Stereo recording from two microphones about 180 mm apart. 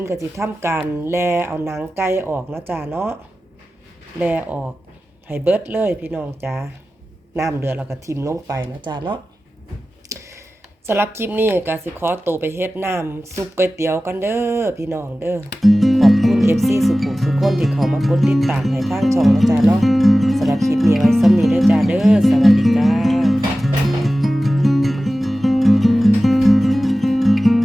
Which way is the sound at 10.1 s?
15° right (ahead or behind).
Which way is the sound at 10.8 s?
15° right (ahead or behind).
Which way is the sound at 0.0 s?
15° right (ahead or behind).